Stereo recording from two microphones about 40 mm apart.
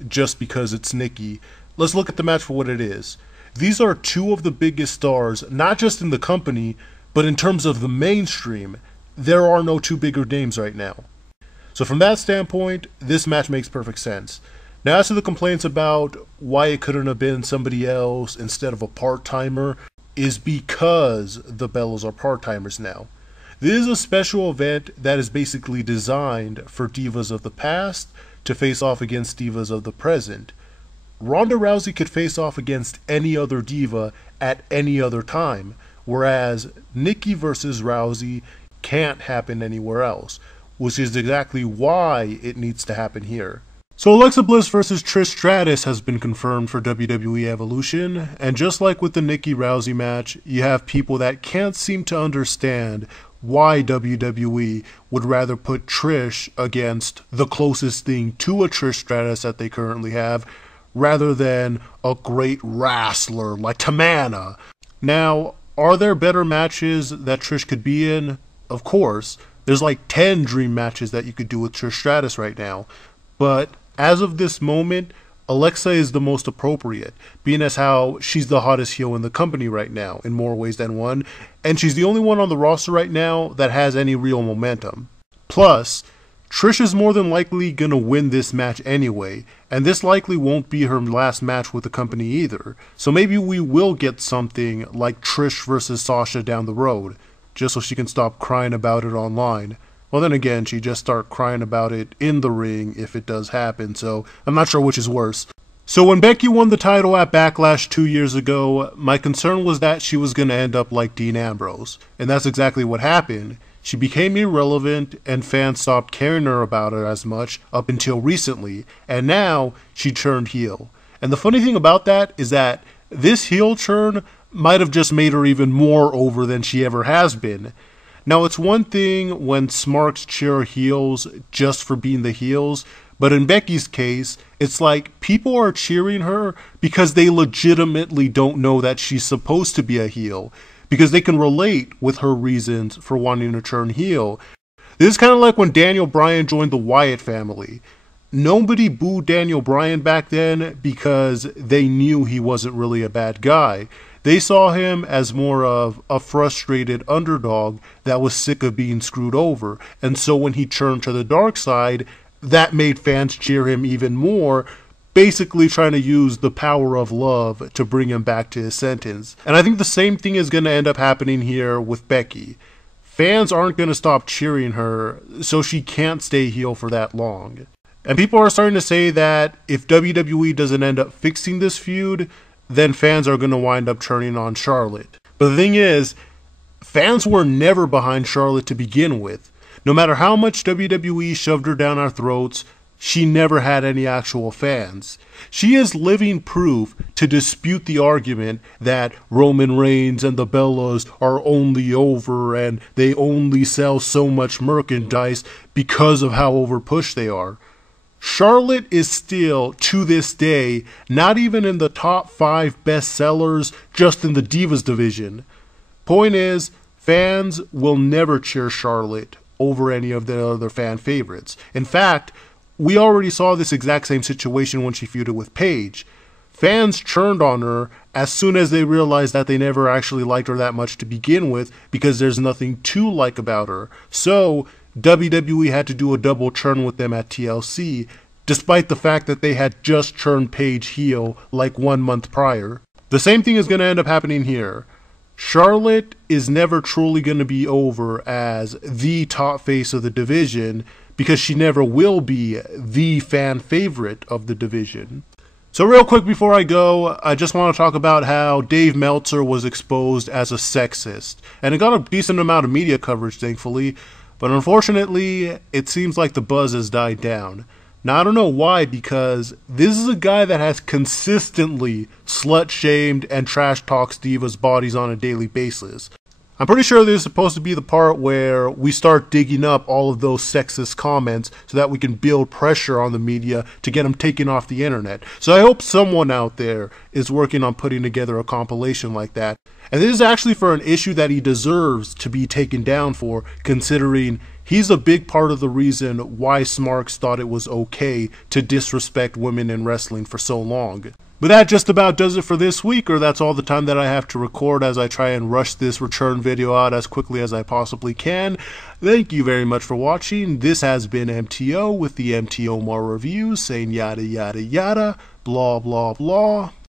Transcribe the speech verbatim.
just because it's Nikki. Let's look at the match for what it is. These are two of the biggest stars, not just in the company, but in terms of the mainstream. There are no two bigger names right now. So from that standpoint, this match makes perfect sense. Now, as to the complaints about why it couldn't have been somebody else instead of a part-timer, is because the Bellas are part-timers now. This is a special event that is basically designed for divas of the past to face off against divas of the present. Ronda Rousey could face off against any other diva at any other time, whereas Nikki versus Rousey can't happen anywhere else, which is exactly why it needs to happen here. So Alexa Bliss versus Trish Stratus has been confirmed for W W E Evolution, and just like with the Nikki Rousey match, you have people that can't seem to understand why W W E would rather put Trish against the closest thing to a Trish Stratus that they currently have, rather than a great wrestler like Tamina. Now, are there better matches that Trish could be in? Of course. There's like ten dream matches that you could do with Trish Stratus right now. But as of this moment, Alexa is the most appropriate, being as how she's the hottest heel in the company right now, in more ways than one, and she's the only one on the roster right now that has any real momentum. Plus, Trish is more than likely going to win this match anyway, and this likely won't be her last match with the company either, so maybe we will get something like Trish versus Sasha down the road, just so she can stop crying about it online. Well, then again, she just start crying about it in the ring if it does happen, so I'm not sure which is worse. So when Becky won the title at Backlash two years ago, my concern was that she was going to end up like Dean Ambrose, and that's exactly what happened. She became irrelevant, and fans stopped caring her about her as much up until recently, and now she turned heel. And the funny thing about that is that this heel turn might have just made her even more over than she ever has been. Now, it's one thing when smarks cheer heels just for being the heels, but in Becky's case, it's like people are cheering her because they legitimately don't know that she's supposed to be a heel, because they can relate with her reasons for wanting to turn heel. This is kind of like when Daniel Bryan joined the Wyatt family. Nobody booed Daniel Bryan back then because they knew he wasn't really a bad guy. They saw him as more of a frustrated underdog that was sick of being screwed over. And so when he turned to the dark side, that made fans cheer him even more, basically trying to use the power of love to bring him back to his sentence. And I think the same thing is going to end up happening here with Becky. fans aren't going to stop cheering her, so she can't stay heel for that long. And people are starting to say that if W W E doesn't end up fixing this feud, then fans are going to wind up turning on Charlotte. But the thing is, fans were never behind Charlotte to begin with. No matter how much W W E shoved her down our throats, she never had any actual fans. She is living proof to dispute the argument that Roman Reigns and the Bellas are only over and they only sell so much merchandise because of how overpushed they are. Charlotte is still, to this day, not even in the top five bestsellers just in the Divas division. Point is, fans will never cheer Charlotte over any of the other fan favorites. In fact, we already saw this exact same situation when she feuded with Paige. Fans churned on her as soon as they realized that they never actually liked her that much to begin with, because there's nothing to like about her. So, W W E had to do a double churn with them at T L C, despite the fact that they had just churned Paige heel like one month prior. The same thing is going to end up happening here. Charlotte is never truly going to be over as the top face of the division, because she never will be the fan favorite of the division. So real quick before I go, I just want to talk about how Dave Meltzer was exposed as a sexist. And it got a decent amount of media coverage, thankfully. But unfortunately, it seems like the buzz has died down. Now, I don't know why, because this is a guy that has consistently slut-shamed and trash-talks divas' bodies on a daily basis. I'm pretty sure this is supposed to be the part where we start digging up all of those sexist comments so that we can build pressure on the media to get them taken off the internet. So I hope someone out there is working on putting together a compilation like that. And this is actually for an issue that he deserves to be taken down for, considering he's a big part of the reason why Smarks thought it was okay to disrespect women in wrestling for so long. But that just about does it for this week, or that's all the time that I have to record as I try and rush this return video out as quickly as I possibly can. Thank you very much for watching. This has been M T O with the M T O More Reviews, saying yada yada yada, blah blah blah.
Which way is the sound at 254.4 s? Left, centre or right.
Left.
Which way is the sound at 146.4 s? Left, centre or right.
Left.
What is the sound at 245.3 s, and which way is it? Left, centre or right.
Speech, left.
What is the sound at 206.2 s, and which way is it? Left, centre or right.
Speech, centre.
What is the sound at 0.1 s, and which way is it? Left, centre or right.
Speech, centre.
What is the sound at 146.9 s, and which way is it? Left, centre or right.
Speech, centre.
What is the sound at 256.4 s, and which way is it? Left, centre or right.
Speech, centre.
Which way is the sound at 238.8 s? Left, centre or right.
Left.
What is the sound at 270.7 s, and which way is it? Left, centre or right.
Speech, left.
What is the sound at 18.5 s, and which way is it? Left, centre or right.
Speech, centre.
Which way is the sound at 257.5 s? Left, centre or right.
Centre.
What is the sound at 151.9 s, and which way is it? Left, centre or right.
Speech, centre.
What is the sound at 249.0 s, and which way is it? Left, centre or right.
Speech, centre.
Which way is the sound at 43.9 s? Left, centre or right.
Centre.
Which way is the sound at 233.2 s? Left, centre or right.
Centre.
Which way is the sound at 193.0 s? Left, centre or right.
Centre.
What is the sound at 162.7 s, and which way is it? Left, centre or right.
Speech, centre.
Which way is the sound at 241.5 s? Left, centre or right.
Centre.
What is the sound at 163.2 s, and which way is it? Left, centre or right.
Speech, left.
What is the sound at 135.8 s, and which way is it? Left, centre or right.
Speech, centre.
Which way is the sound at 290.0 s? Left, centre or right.
Centre.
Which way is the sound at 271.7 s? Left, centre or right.
Centre.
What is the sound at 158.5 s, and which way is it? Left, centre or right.
Speech, centre.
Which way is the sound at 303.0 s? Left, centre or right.
Centre.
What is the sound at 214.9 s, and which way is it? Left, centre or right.
Speech, centre.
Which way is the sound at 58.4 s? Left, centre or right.
Left.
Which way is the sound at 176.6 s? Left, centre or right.
Centre.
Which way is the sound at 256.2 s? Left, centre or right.
Centre.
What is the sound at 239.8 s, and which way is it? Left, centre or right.
Speech, left.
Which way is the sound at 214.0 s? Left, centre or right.
Left.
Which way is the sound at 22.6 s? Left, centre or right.
Centre.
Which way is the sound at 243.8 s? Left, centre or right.
Centre.